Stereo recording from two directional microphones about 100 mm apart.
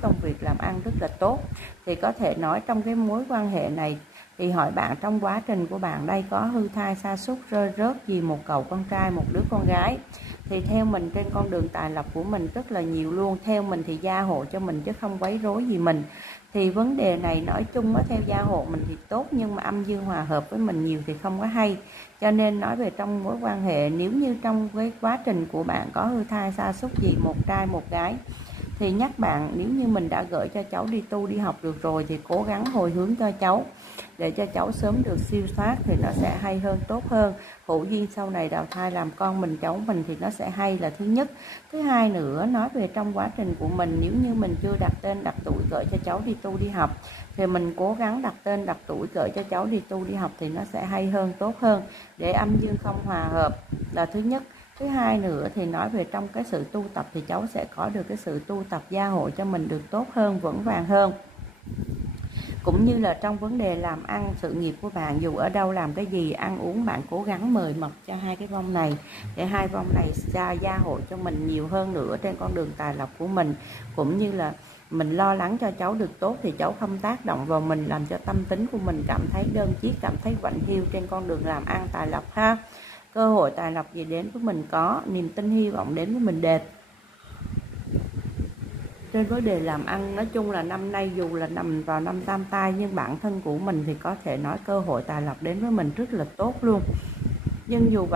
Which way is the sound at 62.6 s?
35° right (ahead or behind).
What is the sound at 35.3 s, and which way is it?
Speech, 20° right (ahead or behind).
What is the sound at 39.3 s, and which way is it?
Speech, 25° right (ahead or behind).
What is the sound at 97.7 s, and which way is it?
Speech, 30° right (ahead or behind).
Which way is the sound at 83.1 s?
35° right (ahead or behind).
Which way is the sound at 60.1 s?
20° right (ahead or behind).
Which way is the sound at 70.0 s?
30° right (ahead or behind).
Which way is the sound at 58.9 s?
30° right (ahead or behind).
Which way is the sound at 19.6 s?
30° right (ahead or behind).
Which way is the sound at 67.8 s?
90° right.